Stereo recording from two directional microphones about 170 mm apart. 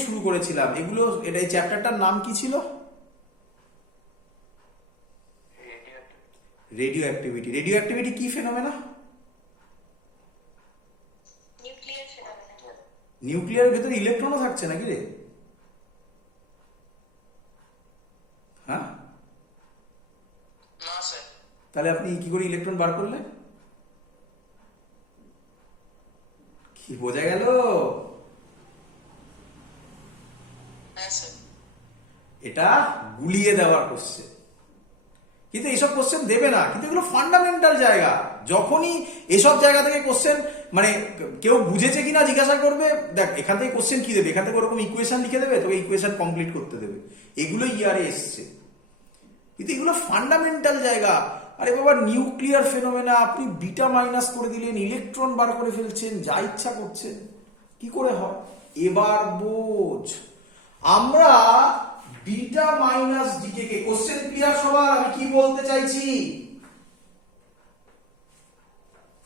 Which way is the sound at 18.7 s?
50° left (ahead or behind).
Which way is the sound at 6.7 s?
45° left (ahead or behind).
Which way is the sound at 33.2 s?
50° left (ahead or behind).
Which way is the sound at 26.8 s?
50° left (ahead or behind).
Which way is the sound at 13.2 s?
50° left (ahead or behind).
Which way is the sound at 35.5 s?
50° left (ahead or behind).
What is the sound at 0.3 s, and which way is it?
Speech, 50° left (ahead or behind).